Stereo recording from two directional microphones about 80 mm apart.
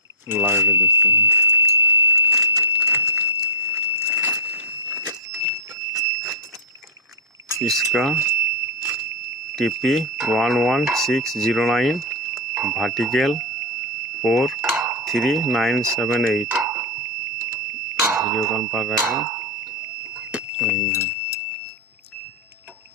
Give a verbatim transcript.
লাগিয়ে দেখছি। इसका TP one one six zero nine vertical four three nine seven eight video call पर रहेगा।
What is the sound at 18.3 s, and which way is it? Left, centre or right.
Speech, centre.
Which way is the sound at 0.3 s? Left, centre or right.
Right.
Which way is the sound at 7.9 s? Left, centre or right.
Centre.